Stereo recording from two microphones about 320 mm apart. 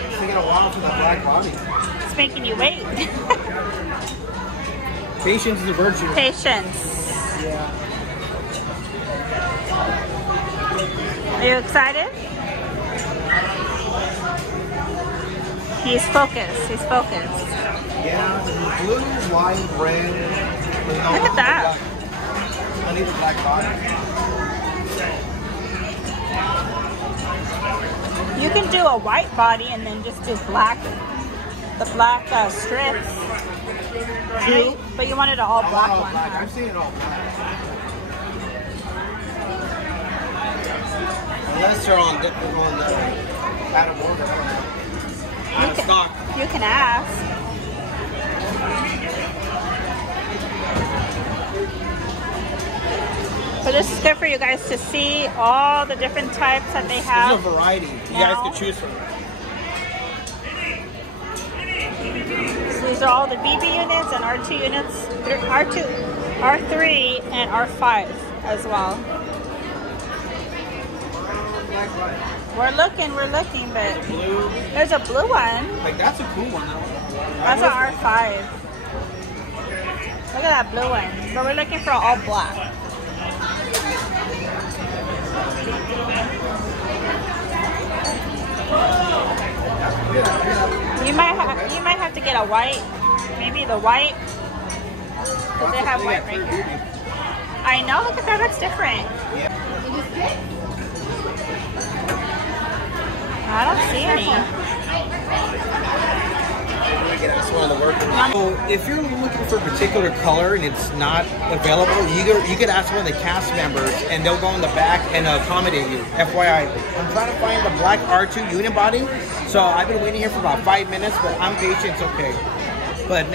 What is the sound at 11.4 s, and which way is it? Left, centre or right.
A woman's voice, centre.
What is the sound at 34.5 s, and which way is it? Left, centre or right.
Speech, centre.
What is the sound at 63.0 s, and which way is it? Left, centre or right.
Speech, centre.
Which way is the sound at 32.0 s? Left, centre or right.
Centre.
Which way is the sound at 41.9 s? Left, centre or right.
Centre.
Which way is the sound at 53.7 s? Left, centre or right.
Centre.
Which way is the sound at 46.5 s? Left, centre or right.
Centre.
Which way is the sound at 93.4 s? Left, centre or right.
Centre.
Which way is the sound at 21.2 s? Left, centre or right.
Centre.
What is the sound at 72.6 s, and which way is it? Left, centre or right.
Speech, centre.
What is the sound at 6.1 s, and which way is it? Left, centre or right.
A woman's voice, centre.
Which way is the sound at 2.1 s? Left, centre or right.
Centre.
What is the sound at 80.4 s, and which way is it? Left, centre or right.
Speech, centre.